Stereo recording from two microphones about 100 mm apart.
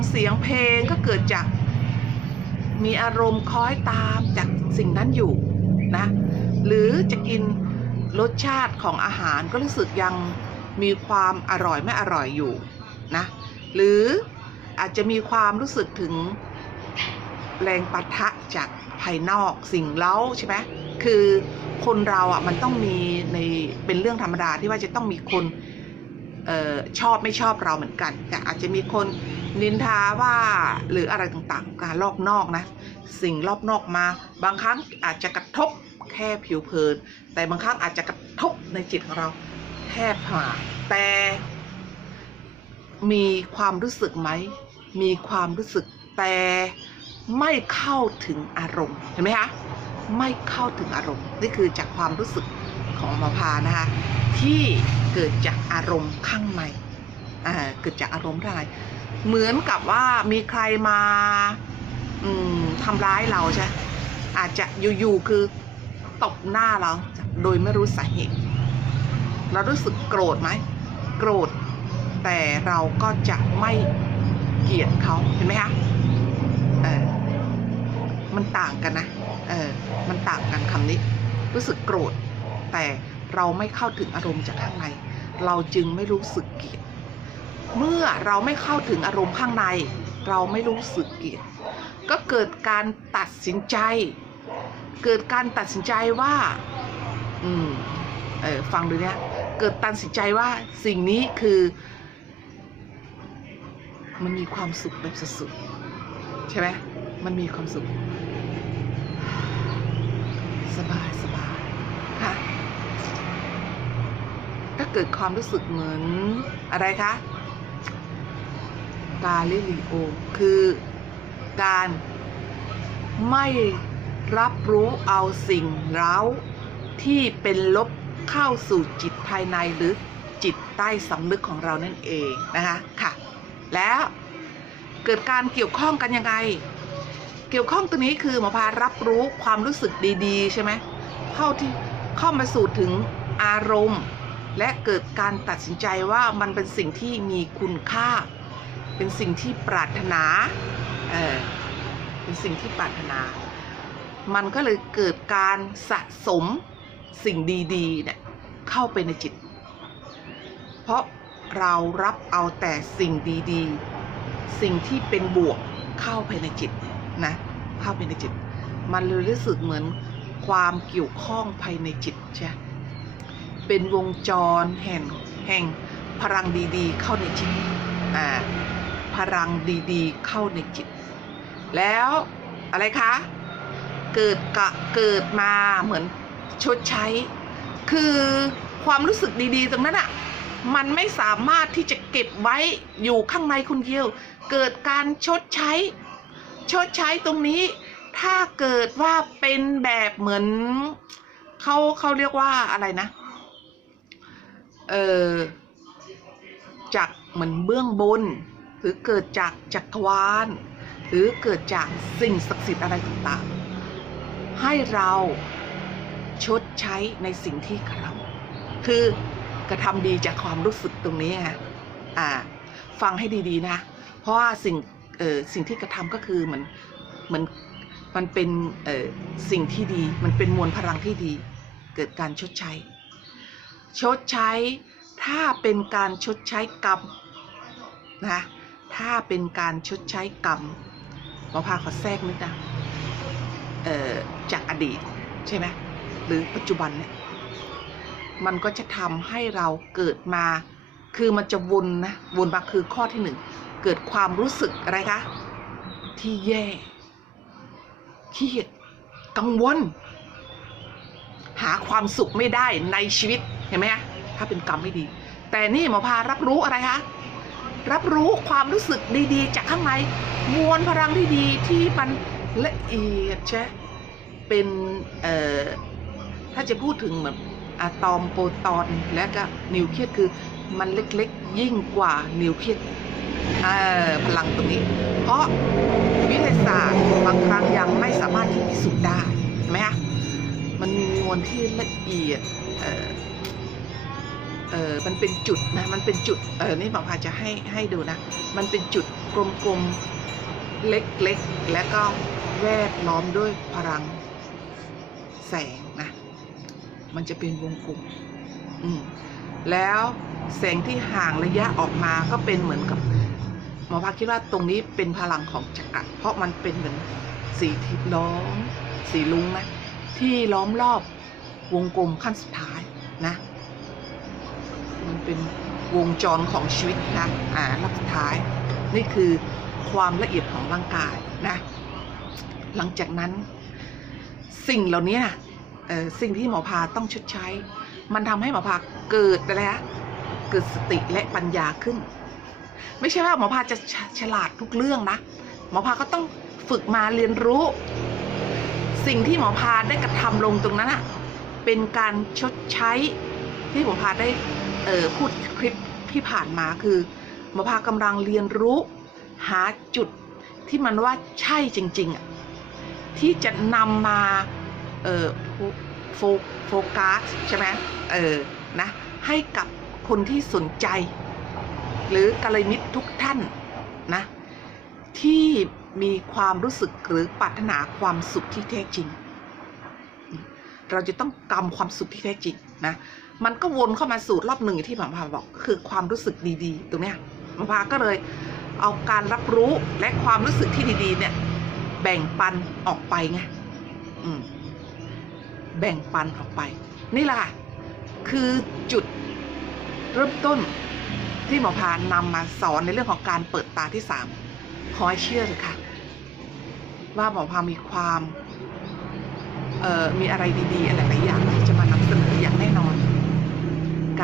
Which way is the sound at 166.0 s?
10° left (ahead or behind).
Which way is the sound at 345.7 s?
15° left (ahead or behind).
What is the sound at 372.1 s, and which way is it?
Speech, 15° left (ahead or behind).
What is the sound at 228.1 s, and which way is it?
Speech, 5° left (ahead or behind).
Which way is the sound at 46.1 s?
10° left (ahead or behind).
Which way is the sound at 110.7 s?
10° left (ahead or behind).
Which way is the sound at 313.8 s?
10° left (ahead or behind).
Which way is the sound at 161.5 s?
10° left (ahead or behind).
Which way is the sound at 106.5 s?
10° left (ahead or behind).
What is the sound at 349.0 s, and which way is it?
A woman's voice, 15° left (ahead or behind).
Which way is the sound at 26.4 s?
10° left (ahead or behind).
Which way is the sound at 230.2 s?
10° left (ahead or behind).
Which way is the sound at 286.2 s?
20° left (ahead or behind).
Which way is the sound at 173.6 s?
10° left (ahead or behind).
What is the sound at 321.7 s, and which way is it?
Speech, 20° left (ahead or behind).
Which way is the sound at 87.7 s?
10° left (ahead or behind).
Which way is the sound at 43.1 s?
5° left (ahead or behind).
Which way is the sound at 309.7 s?
5° left (ahead or behind).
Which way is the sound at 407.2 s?
15° left (ahead or behind).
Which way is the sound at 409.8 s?
10° left (ahead or behind).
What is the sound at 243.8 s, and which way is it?
Speech, 5° left (ahead or behind).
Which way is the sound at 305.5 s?
5° left (ahead or behind).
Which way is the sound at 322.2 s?
10° left (ahead or behind).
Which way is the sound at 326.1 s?
5° left (ahead or behind).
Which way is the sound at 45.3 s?
5° left (ahead or behind).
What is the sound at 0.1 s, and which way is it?
Speech, 15° left (ahead or behind).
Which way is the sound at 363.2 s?
10° left (ahead or behind).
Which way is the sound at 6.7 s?
10° left (ahead or behind).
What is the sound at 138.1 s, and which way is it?
A woman's voice, 10° left (ahead or behind).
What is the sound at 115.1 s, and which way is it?
A woman's voice, 15° left (ahead or behind).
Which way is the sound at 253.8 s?
10° left (ahead or behind).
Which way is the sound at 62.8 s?
15° left (ahead or behind).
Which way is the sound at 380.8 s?
10° left (ahead or behind).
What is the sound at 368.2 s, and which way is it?
A woman's voice, 10° left (ahead or behind).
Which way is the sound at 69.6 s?
10° left (ahead or behind).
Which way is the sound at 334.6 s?
10° left (ahead or behind).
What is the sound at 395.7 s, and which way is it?
Speech, 10° left (ahead or behind).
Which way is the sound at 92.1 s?
10° left (ahead or behind).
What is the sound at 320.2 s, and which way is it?
Speech, 15° left (ahead or behind).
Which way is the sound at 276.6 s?
15° left (ahead or behind).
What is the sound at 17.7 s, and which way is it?
Speech, 10° left (ahead or behind).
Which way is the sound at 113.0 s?
10° left (ahead or behind).